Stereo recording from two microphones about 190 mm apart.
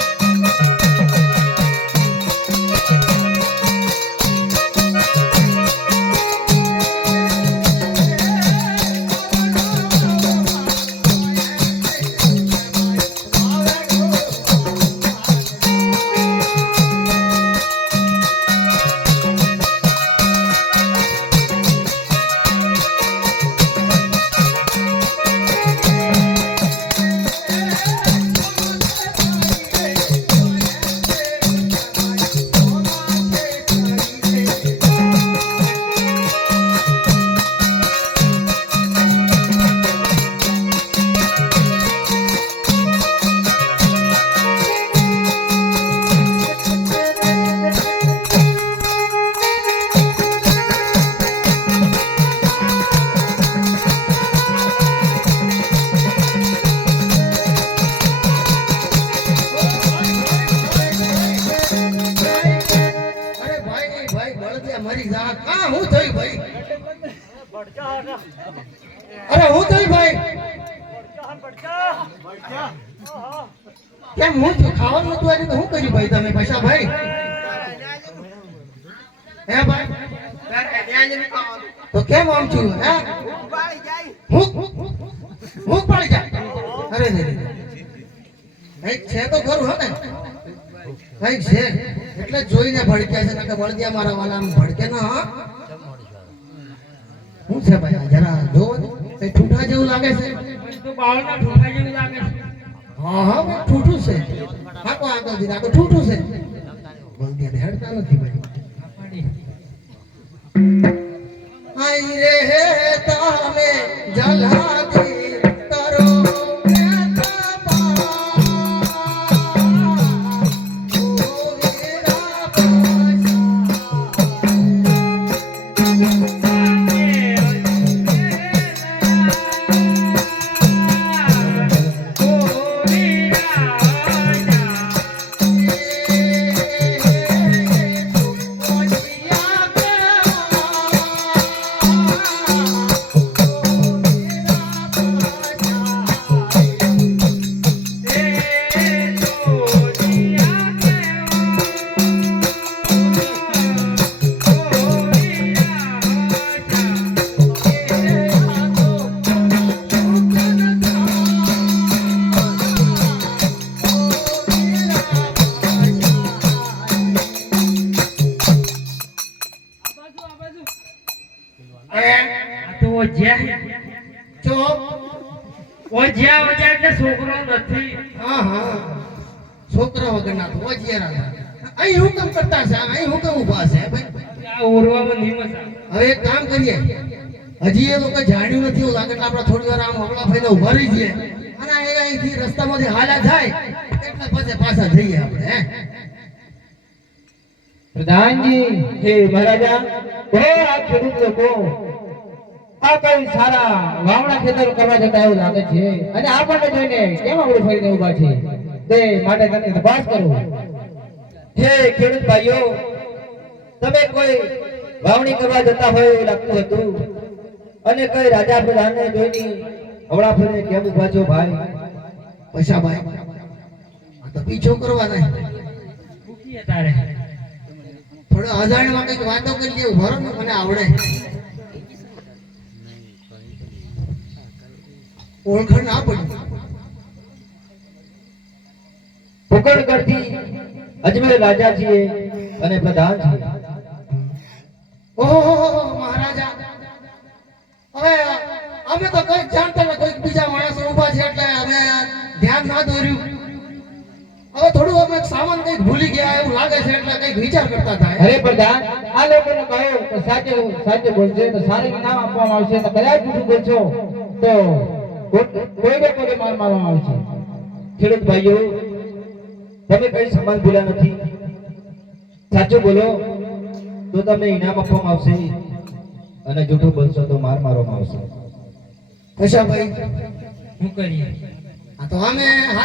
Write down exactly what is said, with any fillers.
મરી જા કા હું થઈ ભાઈ અરે હું થઈ ભાઈ કેમ હું તો ખાવાનું નતું આવી તો હું કર્યું ભાઈ તમે પૈસા ભાઈ હે ભાઈ તો કેમ આમ છું હે હું હું પડી જાય અરે રે એક છે તો ખરું હે ને કઈ છે એટલે જોઈને ભડક્યા છે નકે બળદિયા મારા વાલા આમ ભડકે ના હા હું છે ભાઈ જરા જો એ ઠૂઠા જેવું લાગે છે તો બાવળના ઠૂઠા જેવું લાગે છે હા હા ભાઈ ઠૂઠું છે હા કો આગળ દીધા તો ઠૂઠું છે બળદિયા હેડતા નથી ભાઈ આઈ રે હે તામે જલા છોકરો નથી હા હા છોકરા વગર ના તો ઓજિયારા અહીં હુકમ કરતા છે અહીં હુકમ ઉભા છે ભાઈ આ ઓરવામાં નિમસ હવે એક કામ કરીએ હજી એ લોકો જાણ્યું નથી એવું લાગે આપણે થોડી વાર આમ હમણાં ફઈને ઉભા રહી જઈએ અને અહીંથી રસ્તામાંથી હાલા થાય એટલે પછી પાછા જઈએ આપણે હે પ્રધાનજી હે મહારાજા હે આ ખેડૂત લોકો આ કઈ સારા વાવણા ખેતરો કરવા જતા એવું લાગે છે અને આપણને જોઈને કેમ આપણે ફરીને ઊભા છે તે માટે તમે તપાસ કરો હે ખેડૂત ભાઈઓ તમે કોઈ વાવણી કરવા જતા હોય એવું લાગતું હતું અને કઈ રાજા પ્રધાનને જોઈને હવળા ફરીને કેમ ઊભા છો ભાઈ પૈસા ભાઈ આ તો પીછો કરવા નહીં ભૂખી તારે થોડો અજાણ્યામાં કઈક વાતો કરી લે ભરો ને મને આવડે ઓળખાણ ના પડી પુકડ કરતી અજમેર રાજા છીએ અને પ્રધાન છીએ ઓહો મહારાજા હવે અમે તો કઈ જાણતા ને કોઈ બીજા માણસો ઊભા છે એટલે અમે ધ્યાન ના દોર્યું હવે થોડું અમે સામાન કઈક ભૂલી ગયા એવું લાગે છે એટલે કઈક વિચાર કરતા થાય અરે પ્રધાન આ લોકોને કહો તો સાચે સાચે બોલશે તો સારું નામ આપવામાં આવશે તો કદાચ જૂઠું બોલશો તો કોઈ ને કોઈ માર મારવામાં આવશે ખેડૂત ભાઈઓ તમે કઈ સામાન ભૂલ્યા નથી સાચું બોલો તો તમને ઇનામ આપવામાં આવશે અને જૂઠું બોલશો તો માર મારવામાં આવશે કશા ભાઈ હું કરીએ આ તો અમે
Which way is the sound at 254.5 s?
25° left (ahead or behind).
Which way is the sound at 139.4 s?
30° left (ahead or behind).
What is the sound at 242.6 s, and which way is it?
A man's voice, 25° left (ahead or behind).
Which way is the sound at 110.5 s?
30° left (ahead or behind).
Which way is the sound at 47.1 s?
15° left (ahead or behind).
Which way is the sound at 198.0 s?
30° left (ahead or behind).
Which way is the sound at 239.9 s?
30° left (ahead or behind).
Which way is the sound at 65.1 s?
30° left (ahead or behind).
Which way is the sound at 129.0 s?
25° left (ahead or behind).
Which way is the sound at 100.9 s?
25° left (ahead or behind).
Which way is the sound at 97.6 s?
30° left (ahead or behind).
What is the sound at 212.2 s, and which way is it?
A man's voice, 45° left (ahead or behind).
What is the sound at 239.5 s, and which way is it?
Music, 30° left (ahead or behind).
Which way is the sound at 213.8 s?
45° left (ahead or behind).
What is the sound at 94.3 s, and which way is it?
Music, 25° left (ahead or behind).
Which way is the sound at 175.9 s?
25° left (ahead or behind).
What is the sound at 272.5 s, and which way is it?
A man's voice, 30° left (ahead or behind).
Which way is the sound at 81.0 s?
30° left (ahead or behind).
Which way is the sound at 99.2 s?
25° left (ahead or behind).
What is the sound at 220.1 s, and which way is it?
A man's voice, 30° left (ahead or behind).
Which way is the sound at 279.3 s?
25° left (ahead or behind).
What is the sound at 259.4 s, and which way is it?
A man's voice, 30° left (ahead or behind).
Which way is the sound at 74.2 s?
30° left (ahead or behind).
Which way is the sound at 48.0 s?
30° left (ahead or behind).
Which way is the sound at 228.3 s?
25° left (ahead or behind).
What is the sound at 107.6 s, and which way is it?
A man's voice, 30° left (ahead or behind).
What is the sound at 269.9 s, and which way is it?
A man's voice, 30° left (ahead or behind).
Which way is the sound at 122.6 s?
25° left (ahead or behind).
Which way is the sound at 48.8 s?
15° left (ahead or behind).